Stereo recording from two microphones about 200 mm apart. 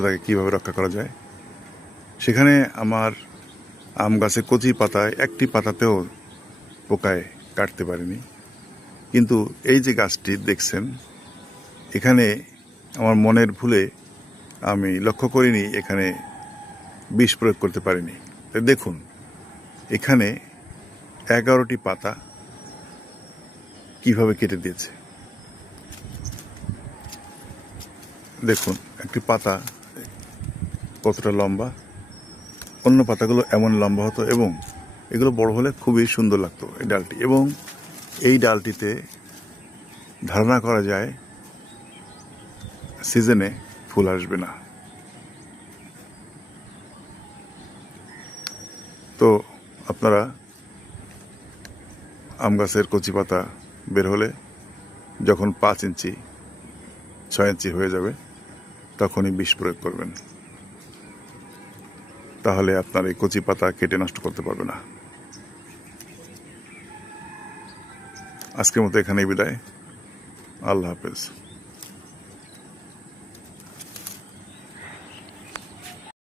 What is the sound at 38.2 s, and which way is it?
Speech, 20° left (ahead or behind).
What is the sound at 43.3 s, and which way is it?
Speech, 5° left (ahead or behind).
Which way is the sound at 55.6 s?
15° left (ahead or behind).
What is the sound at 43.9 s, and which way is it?
Speech, 15° left (ahead or behind).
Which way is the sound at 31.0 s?
15° left (ahead or behind).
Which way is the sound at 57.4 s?
5° left (ahead or behind).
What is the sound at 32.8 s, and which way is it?
Speech, 10° left (ahead or behind).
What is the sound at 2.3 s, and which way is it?
A man's voice, centre (ahead or behind).